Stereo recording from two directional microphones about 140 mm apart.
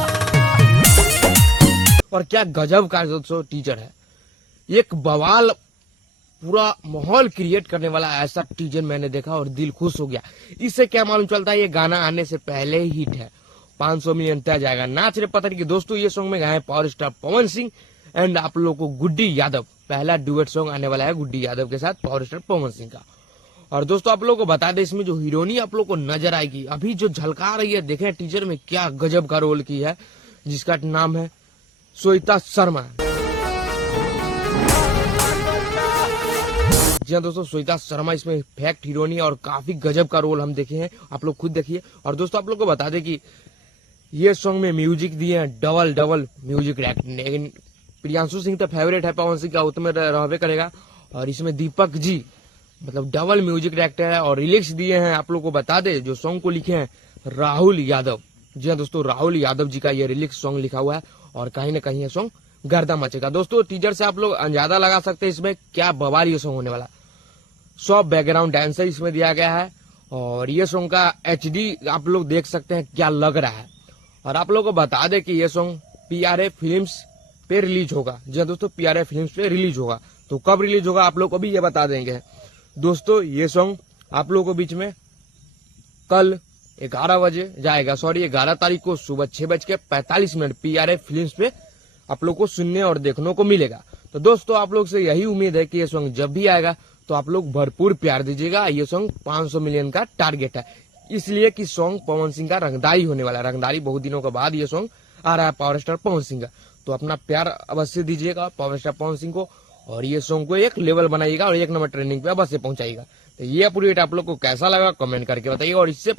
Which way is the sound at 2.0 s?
30° right (ahead or behind).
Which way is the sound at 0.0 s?
Centre (ahead or behind).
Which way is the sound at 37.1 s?
35° right (ahead or behind).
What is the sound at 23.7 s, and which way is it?
Speech, 35° right (ahead or behind).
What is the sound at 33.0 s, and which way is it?
Music, centre (ahead or behind).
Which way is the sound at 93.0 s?
25° right (ahead or behind).